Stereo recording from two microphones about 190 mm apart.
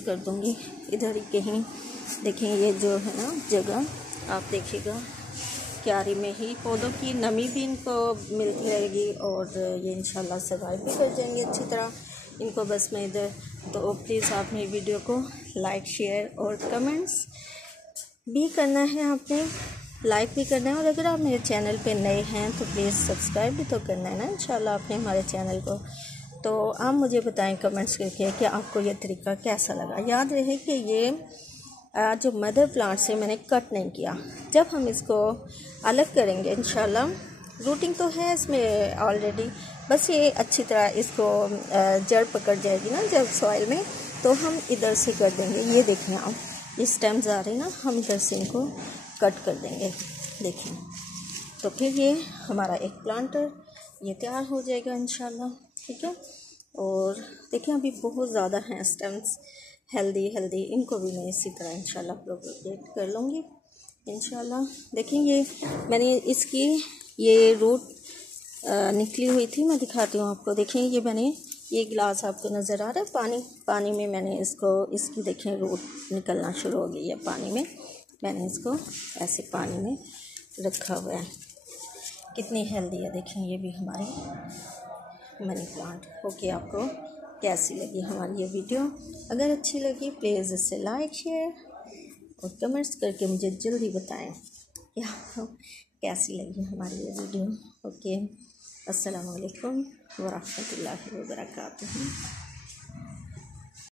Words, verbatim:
कर दूँगी। इधर कहीं देखें, ये जो है ना जगह आप देखिएगा क्यारी में ही पौधों की नमी भी इनको मिलती रहेगी और ये इंशाल्लाह सर्वाइव भी कर जाएंगे अच्छी तरह इनको। बस मैं इधर, तो प्लीज़ आप मेरी वीडियो को लाइक शेयर और कमेंट्स भी करना है, आपने लाइक भी करना है। और अगर आप मेरे चैनल पे नए हैं तो प्लीज़ सब्सक्राइब भी तो करना है ना इंशाल्लाह आपने हमारे चैनल को। तो आप मुझे बताएं कमेंट्स करके कि आपको ये तरीका कैसा लगा। याद रहे कि ये जो मदर प्लांट से मैंने कट नहीं किया, जब हम इसको अलग करेंगे इंशाल्लाह, रूटिंग तो है इसमें ऑलरेडी, बस ये अच्छी तरह इसको जड़ पकड़ जाएगी ना जब सॉइल में, तो हम इधर से कर देंगे। ये देखें आप, ये स्टेम्स आ रहे हैं ना, हम इधर से इनको कट कर देंगे देखें, तो फिर ये हमारा एक प्लांटर ये तैयार हो जाएगा इंशाल्लाह। ठीक है, और देखें अभी बहुत ज़्यादा हैं स्टेम्स हेल्दी हेल्दी, इनको भी मैं इसी तरह इंशाल्लाह प्रोपेगेट कर लूँगी इंशाल्लाह। देखें ये मैंने इसकी ये रूट निकली हुई थी, मैं दिखाती हूँ आपको। देखें ये मैंने, ये गिलास आपको नज़र आ रहा है पानी, पानी में मैंने इसको, इसकी देखें रूट निकलना शुरू हो गई है पानी में, मैंने इसको ऐसे पानी में रखा हुआ है। कितनी हेल्दी है देखें ये भी हमारी मनी प्लांट। ओके, आपको कैसी लगी हमारी ये वीडियो? अगर अच्छी लगी प्लीज़ इसे लाइक शेयर और कमेंट्स करके मुझे जल्दी बताएं कि कैसी लगी हमारी ये वीडियो। ओके, अस्सलाम वालेकुम व रहमतुल्लाहि व बरकातुहू।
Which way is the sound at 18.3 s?
5° left (ahead or behind).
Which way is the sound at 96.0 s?
Centre (ahead or behind).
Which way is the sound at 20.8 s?
Centre (ahead or behind).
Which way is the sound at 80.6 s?
Centre (ahead or behind).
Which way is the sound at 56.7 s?
5° left (ahead or behind).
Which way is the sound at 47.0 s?
5° left (ahead or behind).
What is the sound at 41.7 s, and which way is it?
Speech, 10° left (ahead or behind).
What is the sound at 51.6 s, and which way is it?
Speech, 5° left (ahead or behind).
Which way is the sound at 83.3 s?
5° left (ahead or behind).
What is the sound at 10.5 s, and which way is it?
Speech, 15° left (ahead or behind).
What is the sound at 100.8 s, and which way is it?
A woman's voice, 5° left (ahead or behind).